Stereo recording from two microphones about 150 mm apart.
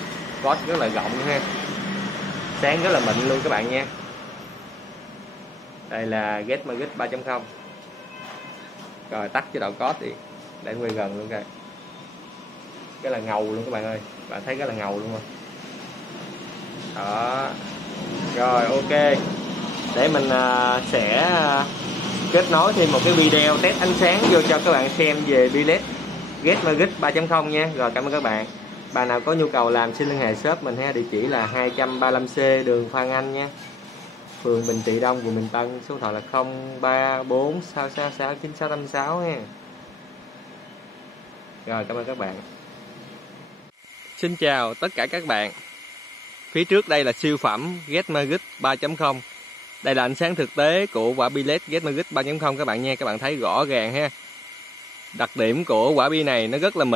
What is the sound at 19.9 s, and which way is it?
Speech, 20° left (ahead or behind).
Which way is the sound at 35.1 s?
35° left (ahead or behind).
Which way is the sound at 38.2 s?
30° left (ahead or behind).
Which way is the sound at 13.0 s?
Centre (ahead or behind).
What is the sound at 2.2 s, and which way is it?
Air conditioning, centre (ahead or behind).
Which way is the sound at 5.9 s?
5° right (ahead or behind).